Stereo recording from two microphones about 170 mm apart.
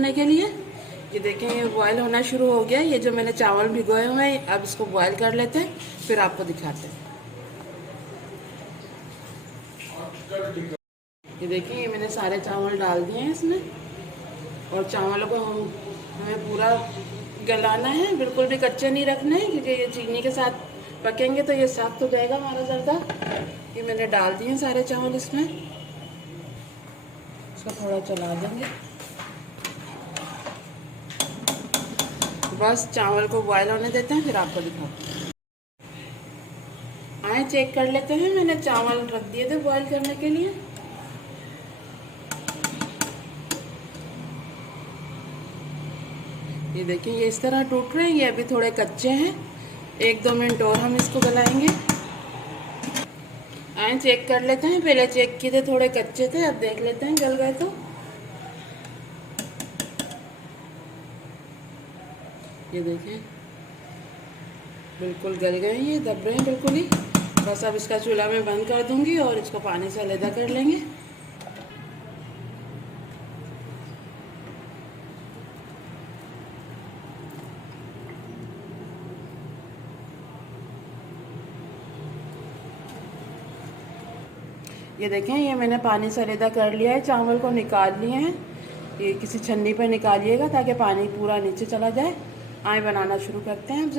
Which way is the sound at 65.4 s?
55° right (ahead or behind).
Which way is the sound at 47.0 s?
60° right (ahead or behind).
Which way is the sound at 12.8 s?
75° right (ahead or behind).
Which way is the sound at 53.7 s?
60° right (ahead or behind).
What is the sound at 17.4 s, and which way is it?
A woman's voice, 75° right (ahead or behind).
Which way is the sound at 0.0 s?
70° right (ahead or behind).